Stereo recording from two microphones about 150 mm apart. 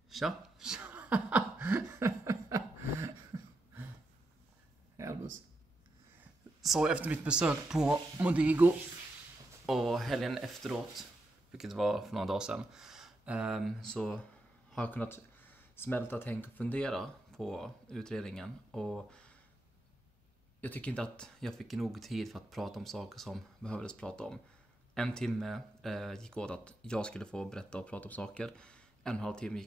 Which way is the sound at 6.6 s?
5° right (ahead or behind).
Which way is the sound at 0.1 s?
Centre (ahead or behind).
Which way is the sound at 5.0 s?
20° right (ahead or behind).